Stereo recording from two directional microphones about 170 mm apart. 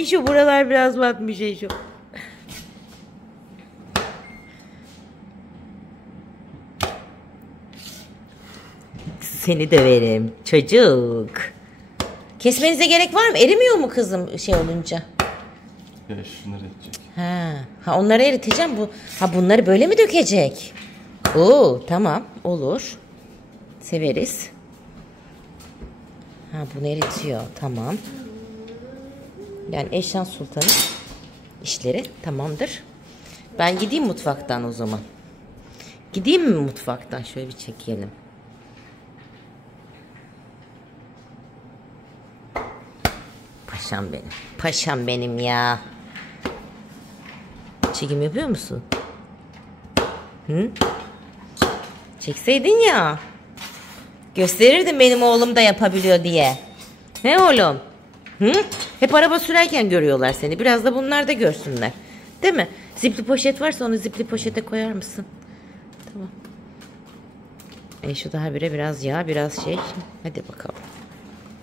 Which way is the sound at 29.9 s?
10° left (ahead or behind).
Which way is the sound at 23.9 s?
10° left (ahead or behind).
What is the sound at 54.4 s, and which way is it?
A woman's voice, 5° left (ahead or behind).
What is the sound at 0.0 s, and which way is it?
A woman's voice, centre (ahead or behind).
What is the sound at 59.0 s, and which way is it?
A woman's voice, 5° left (ahead or behind).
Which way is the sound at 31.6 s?
Centre (ahead or behind).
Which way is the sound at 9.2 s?
10° left (ahead or behind).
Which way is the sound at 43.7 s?
20° right (ahead or behind).